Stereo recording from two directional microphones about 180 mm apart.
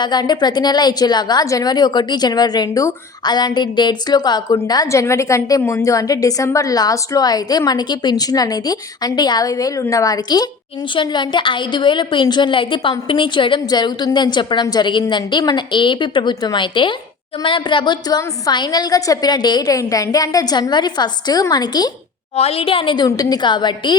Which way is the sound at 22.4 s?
35° left (ahead or behind).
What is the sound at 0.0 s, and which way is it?
A woman's voice, 25° left (ahead or behind).